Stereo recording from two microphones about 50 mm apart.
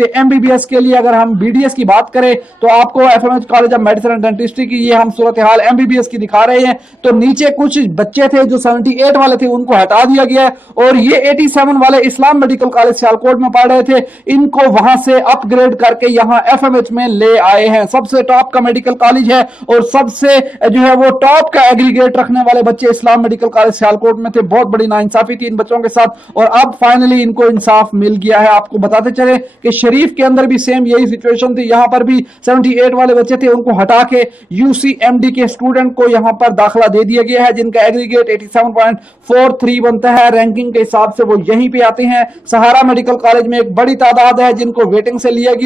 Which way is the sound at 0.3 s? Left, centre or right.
Right.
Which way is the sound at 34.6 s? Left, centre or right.
Right.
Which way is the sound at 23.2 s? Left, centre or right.
Right.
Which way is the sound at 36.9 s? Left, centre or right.
Right.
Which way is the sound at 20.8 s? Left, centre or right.
Right.